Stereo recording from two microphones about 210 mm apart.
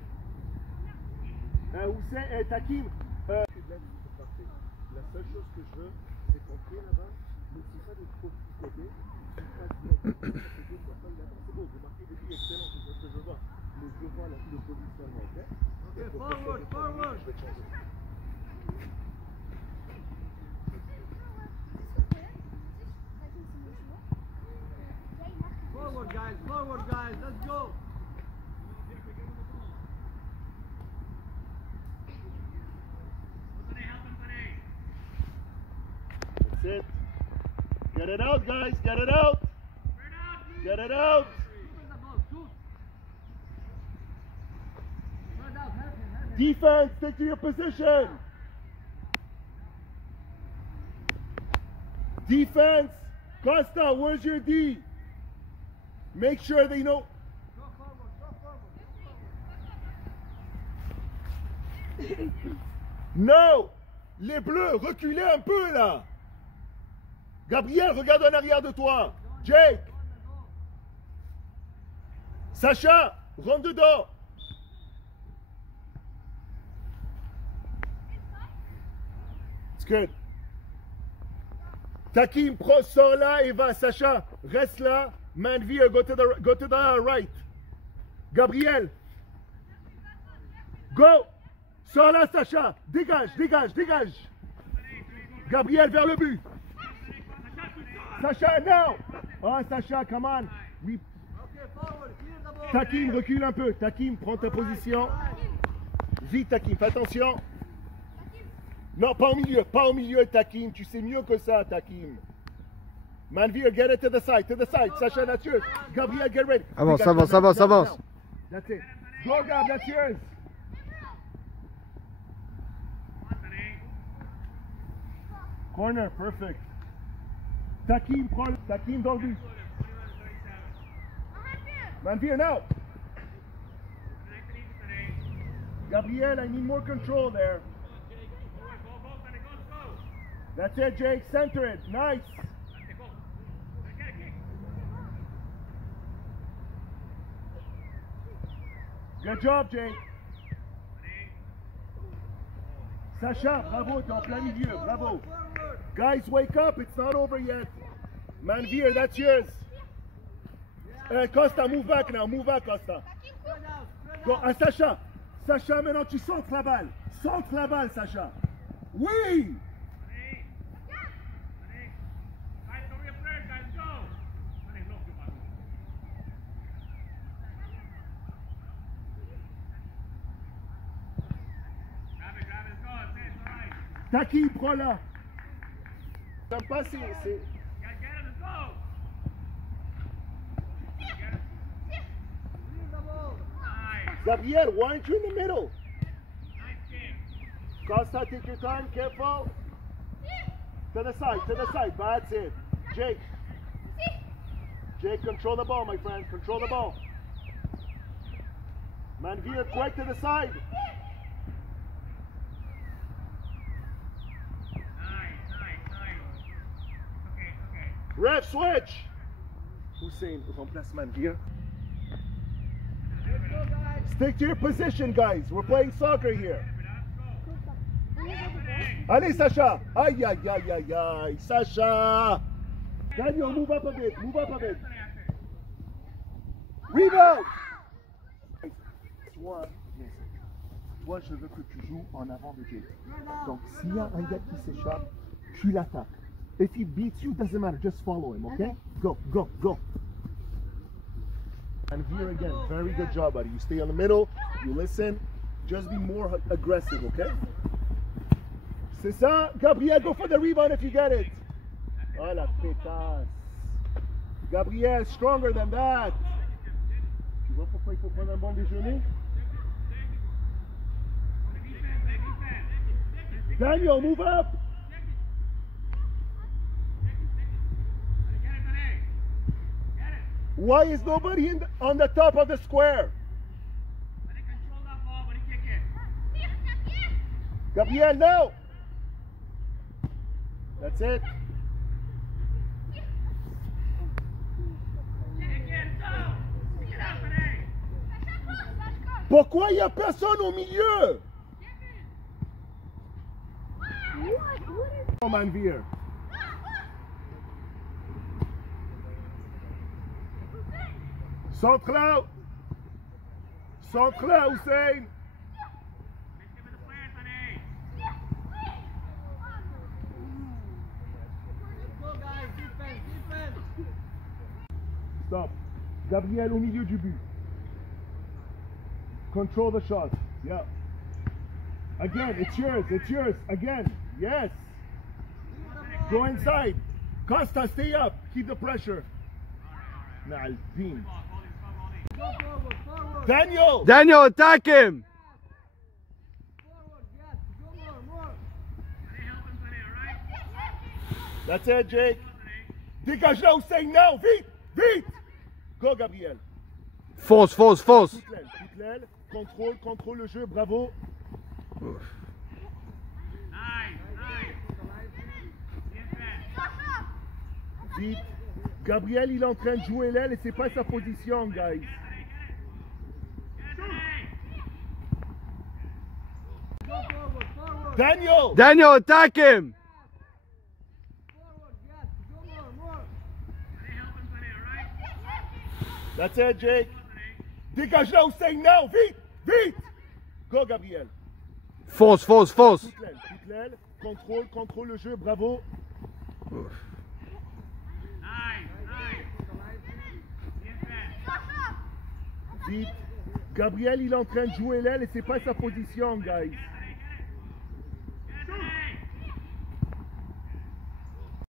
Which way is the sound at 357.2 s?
10° left (ahead or behind).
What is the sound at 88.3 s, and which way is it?
A man's voice, 60° left (ahead or behind).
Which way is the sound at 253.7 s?
35° right (ahead or behind).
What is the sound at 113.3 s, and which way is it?
Speech, 50° left (ahead or behind).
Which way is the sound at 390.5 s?
55° left (ahead or behind).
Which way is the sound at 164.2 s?
60° left (ahead or behind).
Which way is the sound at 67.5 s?
40° left (ahead or behind).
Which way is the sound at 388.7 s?
55° left (ahead or behind).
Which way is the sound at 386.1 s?
45° left (ahead or behind).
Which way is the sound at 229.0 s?
25° right (ahead or behind).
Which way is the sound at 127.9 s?
50° left (ahead or behind).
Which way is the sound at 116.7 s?
15° left (ahead or behind).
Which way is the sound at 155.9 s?
55° left (ahead or behind).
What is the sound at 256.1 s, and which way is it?
A man's voice, 30° right (ahead or behind).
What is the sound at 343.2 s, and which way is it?
Speech, 50° left (ahead or behind).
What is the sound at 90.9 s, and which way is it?
Speech, 70° left (ahead or behind).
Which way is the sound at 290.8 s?
20° right (ahead or behind).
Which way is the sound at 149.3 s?
40° left (ahead or behind).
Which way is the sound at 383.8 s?
55° left (ahead or behind).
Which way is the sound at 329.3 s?
30° left (ahead or behind).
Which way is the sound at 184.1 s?
50° left (ahead or behind).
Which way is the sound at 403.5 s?
55° left (ahead or behind).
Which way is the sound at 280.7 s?
25° right (ahead or behind).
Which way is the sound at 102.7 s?
65° left (ahead or behind).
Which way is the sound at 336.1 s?
35° left (ahead or behind).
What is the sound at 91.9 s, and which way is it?
A man's voice, 70° left (ahead or behind).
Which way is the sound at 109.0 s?
45° left (ahead or behind).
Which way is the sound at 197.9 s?
40° right (ahead or behind).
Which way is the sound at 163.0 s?
45° left (ahead or behind).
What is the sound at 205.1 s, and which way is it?
Speech, 25° right (ahead or behind).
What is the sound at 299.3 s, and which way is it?
A man's voice, 20° right (ahead or behind).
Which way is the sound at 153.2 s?
40° left (ahead or behind).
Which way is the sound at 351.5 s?
45° left (ahead or behind).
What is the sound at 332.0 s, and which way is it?
Speech, 30° left (ahead or behind).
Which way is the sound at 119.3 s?
55° left (ahead or behind).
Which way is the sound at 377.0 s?
30° right (ahead or behind).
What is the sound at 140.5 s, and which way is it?
A man's voice, 45° left (ahead or behind).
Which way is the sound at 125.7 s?
35° left (ahead or behind).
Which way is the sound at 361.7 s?
10° left (ahead or behind).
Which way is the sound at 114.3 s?
55° left (ahead or behind).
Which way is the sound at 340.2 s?
45° left (ahead or behind).